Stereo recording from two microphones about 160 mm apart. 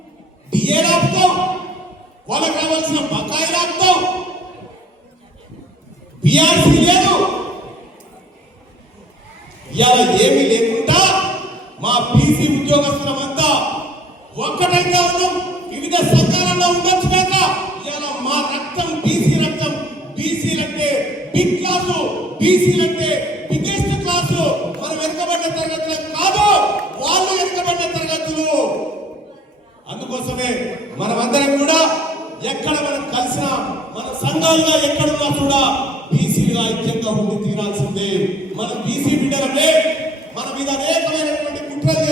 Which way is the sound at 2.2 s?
30° right (ahead or behind).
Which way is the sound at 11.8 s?
30° right (ahead or behind).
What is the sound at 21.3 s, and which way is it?
Speech, 35° right (ahead or behind).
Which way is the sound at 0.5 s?
30° right (ahead or behind).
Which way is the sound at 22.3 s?
35° right (ahead or behind).